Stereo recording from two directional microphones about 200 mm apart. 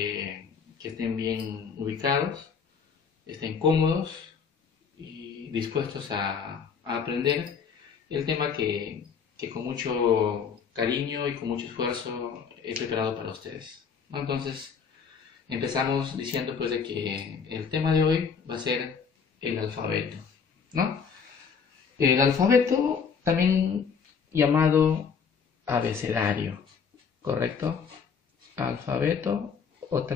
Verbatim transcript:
eh, que estén bien ubicados, estén cómodos y dispuestos a, a aprender el tema que, que con mucho cariño y con mucho esfuerzo he preparado para ustedes, ¿no? Entonces empezamos diciendo pues de que el tema de hoy va a ser el alfabeto, ¿no? El alfabeto, también llamado abecedario, ¿correcto? Alfabeto o también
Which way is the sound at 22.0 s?
15° right (ahead or behind).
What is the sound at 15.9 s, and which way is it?
Speech, 25° right (ahead or behind).